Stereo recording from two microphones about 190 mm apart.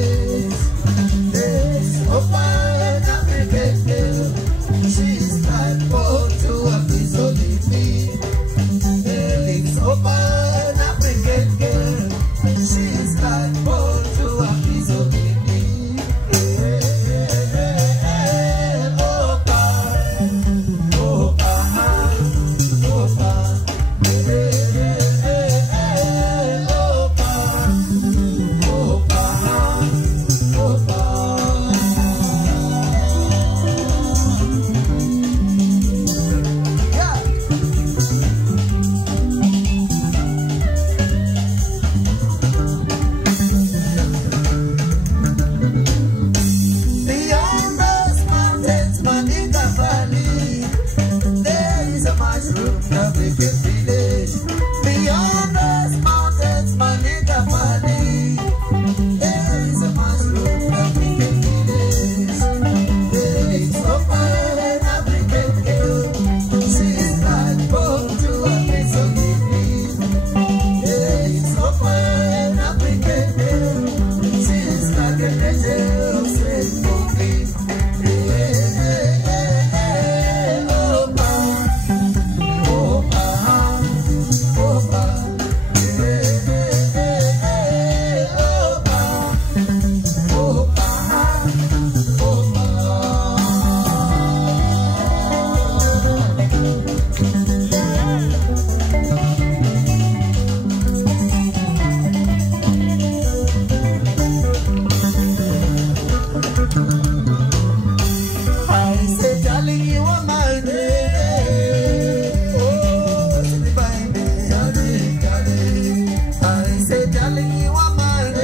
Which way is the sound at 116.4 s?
40° right (ahead or behind).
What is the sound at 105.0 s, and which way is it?
Music, 35° right (ahead or behind).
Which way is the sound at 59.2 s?
30° right (ahead or behind).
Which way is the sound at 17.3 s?
35° right (ahead or behind).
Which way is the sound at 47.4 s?
35° right (ahead or behind).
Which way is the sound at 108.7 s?
30° right (ahead or behind).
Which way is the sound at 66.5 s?
30° right (ahead or behind).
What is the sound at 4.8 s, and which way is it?
Music, 35° right (ahead or behind).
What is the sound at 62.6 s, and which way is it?
Music, 35° right (ahead or behind).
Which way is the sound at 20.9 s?
40° right (ahead or behind).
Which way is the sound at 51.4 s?
35° right (ahead or behind).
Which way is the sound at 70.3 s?
35° right (ahead or behind).